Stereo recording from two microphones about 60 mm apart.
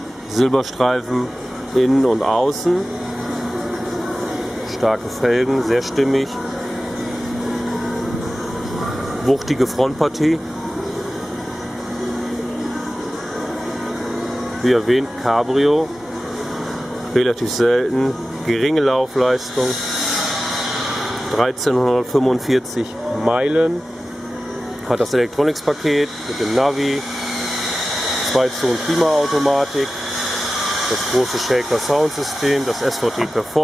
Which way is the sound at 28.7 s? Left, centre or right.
Centre.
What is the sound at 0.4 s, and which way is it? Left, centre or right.
Speech, centre.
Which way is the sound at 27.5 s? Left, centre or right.
Centre.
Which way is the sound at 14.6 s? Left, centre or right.
Centre.